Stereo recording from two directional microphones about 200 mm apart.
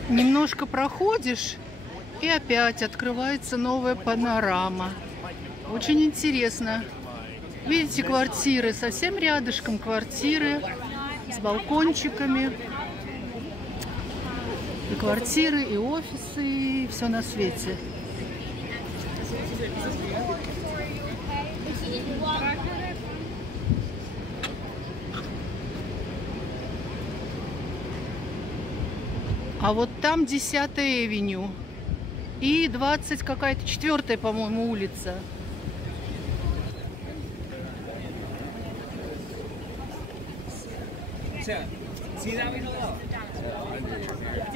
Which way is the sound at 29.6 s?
5° right (ahead or behind).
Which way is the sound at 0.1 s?
5° right (ahead or behind).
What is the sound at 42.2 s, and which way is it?
A man's voice, 60° right (ahead or behind).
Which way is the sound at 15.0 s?
10° right (ahead or behind).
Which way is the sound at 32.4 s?
5° right (ahead or behind).